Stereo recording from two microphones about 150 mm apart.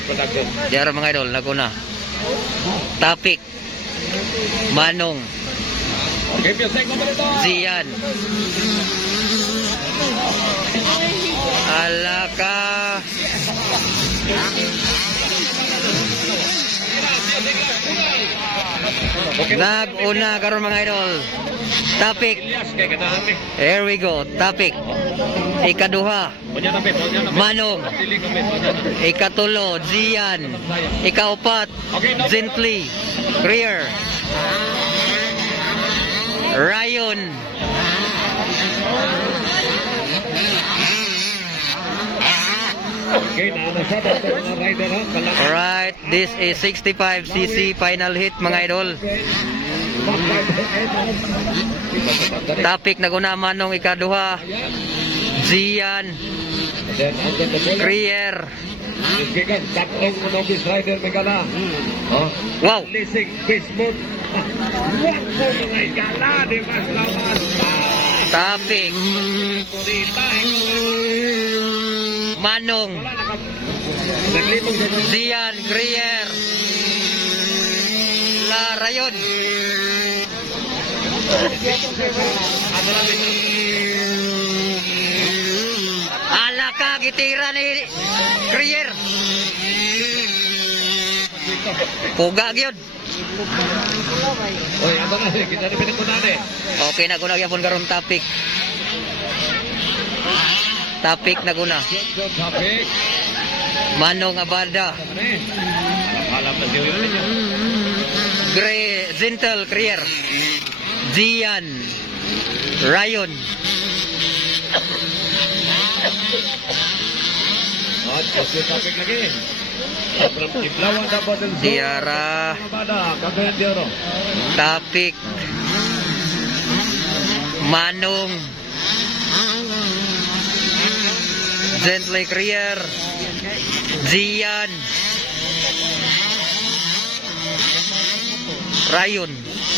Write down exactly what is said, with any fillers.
Production. Diara mga idol, naguna. Topic. Manong. Zian. Alaka. Naguna karon mga idol. Topic. Here we go. Topic. Ikaduha. Manong. Ikatulo. Zian. Ikaupat. Gently. Rear. Ryan. Alright, this is sixty-five C C final hit mga idol. Topic naguna Manong ikaduha. Zian. Krier. Wow. Topic Manong Zian Krier Larayon. Alaka gitira ni Krier. Puga gyud. Oy, ano na kita na pinikunan eh. Okay na guna gyapon karon topic. Topic na guna. Topic. Manong Abada. Alam na diyo yun. Gray Zintel Krier. Zian Ryan. At kasi topic lagi. Diara. Topic Manong Gently Krier. Zian Ryan.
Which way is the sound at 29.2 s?
20° right (ahead or behind).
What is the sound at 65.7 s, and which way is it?
Speech, 55° left (ahead or behind).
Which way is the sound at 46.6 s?
5° right (ahead or behind).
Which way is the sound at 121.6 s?
Centre (ahead or behind).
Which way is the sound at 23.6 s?
15° right (ahead or behind).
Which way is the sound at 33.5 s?
10° right (ahead or behind).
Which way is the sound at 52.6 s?
10° right (ahead or behind).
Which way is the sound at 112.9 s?
Centre (ahead or behind).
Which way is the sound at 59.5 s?
90° left.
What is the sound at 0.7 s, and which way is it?
Speech, centre (ahead or behind).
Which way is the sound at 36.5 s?
5° right (ahead or behind).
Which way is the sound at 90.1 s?
70° left (ahead or behind).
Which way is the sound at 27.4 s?
20° right (ahead or behind).